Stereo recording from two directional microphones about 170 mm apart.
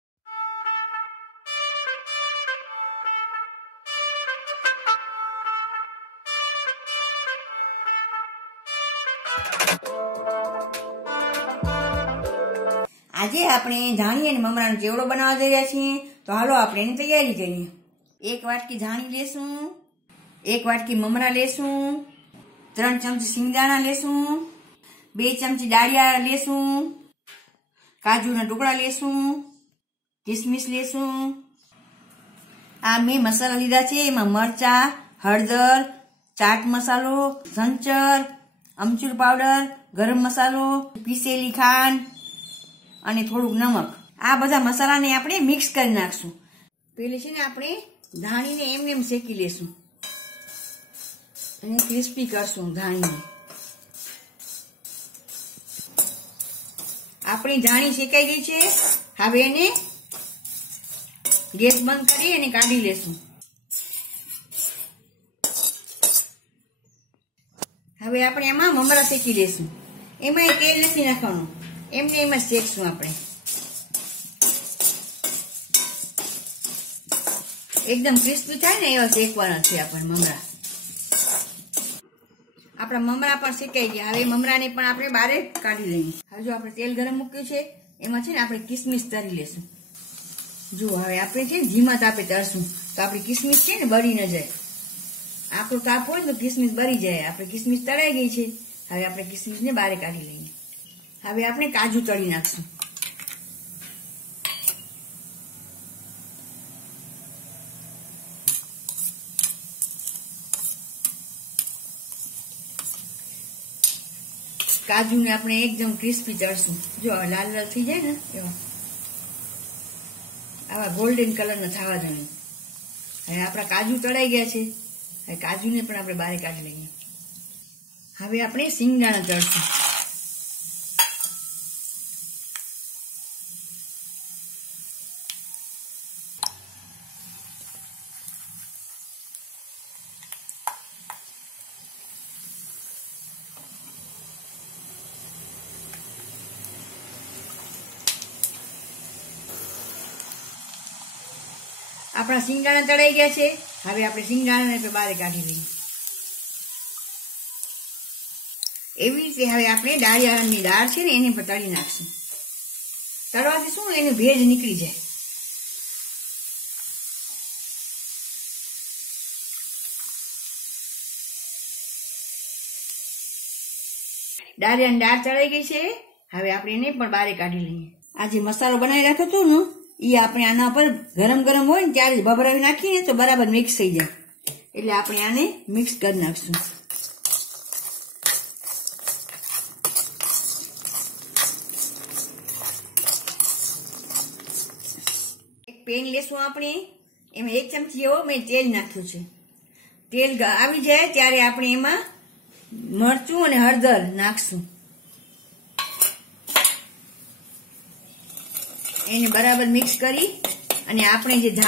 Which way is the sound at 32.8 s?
5° right (ahead or behind).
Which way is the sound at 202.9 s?
45° left (ahead or behind).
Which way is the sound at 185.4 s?
40° left (ahead or behind).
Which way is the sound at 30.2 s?
Centre (ahead or behind).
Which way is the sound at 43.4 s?
5° right (ahead or behind).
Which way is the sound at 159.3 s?
55° left (ahead or behind).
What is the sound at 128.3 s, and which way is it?
Speech, 55° left (ahead or behind).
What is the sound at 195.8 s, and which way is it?
A woman's voice, 45° left (ahead or behind).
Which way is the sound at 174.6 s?
45° left (ahead or behind).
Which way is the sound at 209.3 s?
50° left (ahead or behind).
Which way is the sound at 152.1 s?
50° left (ahead or behind).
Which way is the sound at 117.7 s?
55° left (ahead or behind).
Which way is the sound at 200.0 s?
45° left (ahead or behind).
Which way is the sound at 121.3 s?
55° left (ahead or behind).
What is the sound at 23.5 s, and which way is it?
A woman's voice, 10° right (ahead or behind).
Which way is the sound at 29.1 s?
15° right (ahead or behind).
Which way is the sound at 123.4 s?
60° left (ahead or behind).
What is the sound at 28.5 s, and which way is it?
A woman's voice, centre (ahead or behind).